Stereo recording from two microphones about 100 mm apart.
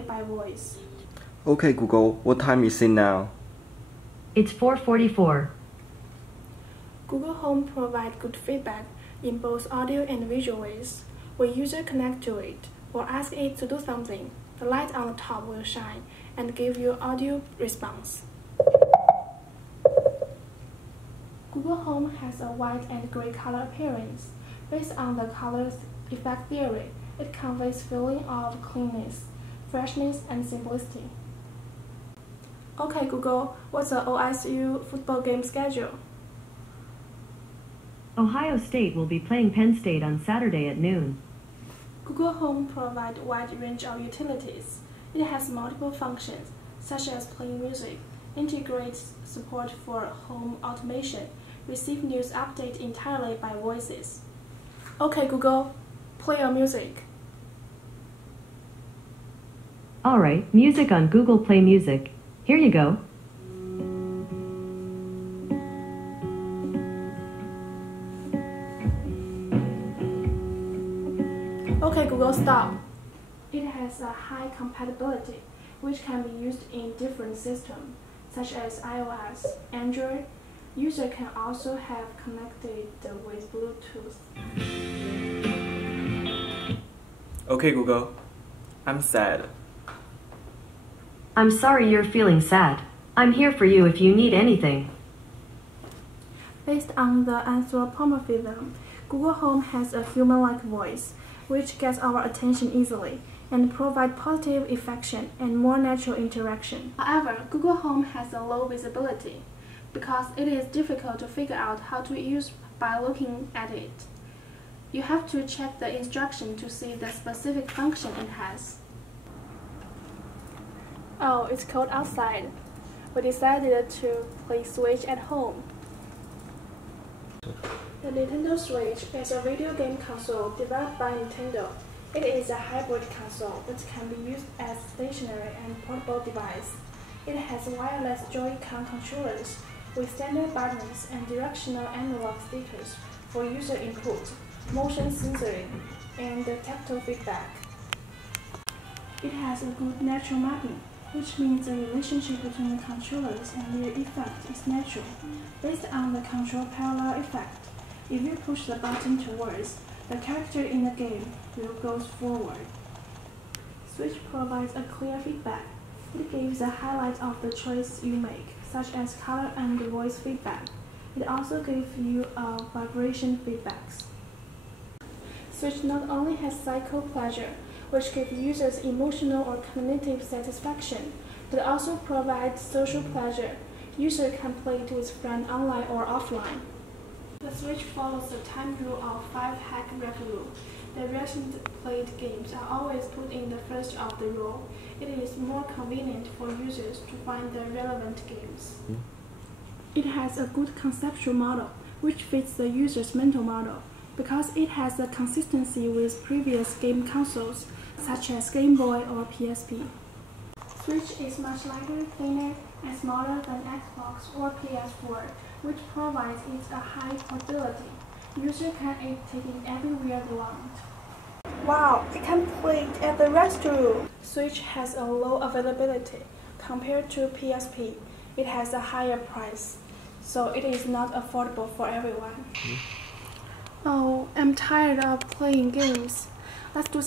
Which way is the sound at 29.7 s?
60° left (ahead or behind).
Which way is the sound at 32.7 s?
20° left (ahead or behind).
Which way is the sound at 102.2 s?
20° right (ahead or behind).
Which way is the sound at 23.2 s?
70° left (ahead or behind).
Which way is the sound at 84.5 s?
Centre (ahead or behind).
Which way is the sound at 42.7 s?
45° left (ahead or behind).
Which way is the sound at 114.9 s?
15° left (ahead or behind).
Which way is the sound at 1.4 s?
5° left (ahead or behind).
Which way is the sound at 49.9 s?
40° left (ahead or behind).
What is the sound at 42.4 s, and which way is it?
A woman's voice, 60° left (ahead or behind).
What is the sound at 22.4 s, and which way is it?
A woman's voice, 50° left (ahead or behind).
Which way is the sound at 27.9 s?
55° left (ahead or behind).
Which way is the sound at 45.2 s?
45° left (ahead or behind).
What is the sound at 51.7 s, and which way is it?
A woman's voice, 55° left (ahead or behind).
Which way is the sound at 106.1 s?
25° right (ahead or behind).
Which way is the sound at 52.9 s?
45° left (ahead or behind).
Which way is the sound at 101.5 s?
10° right (ahead or behind).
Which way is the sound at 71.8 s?
30° left (ahead or behind).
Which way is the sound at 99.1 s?
15° right (ahead or behind).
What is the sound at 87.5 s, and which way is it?
Speech, 30° right (ahead or behind).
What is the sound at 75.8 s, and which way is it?
A woman's voice, 10° left (ahead or behind).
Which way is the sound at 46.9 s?
55° left (ahead or behind).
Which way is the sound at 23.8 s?
55° left (ahead or behind).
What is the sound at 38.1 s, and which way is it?
A woman's voice, centre (ahead or behind).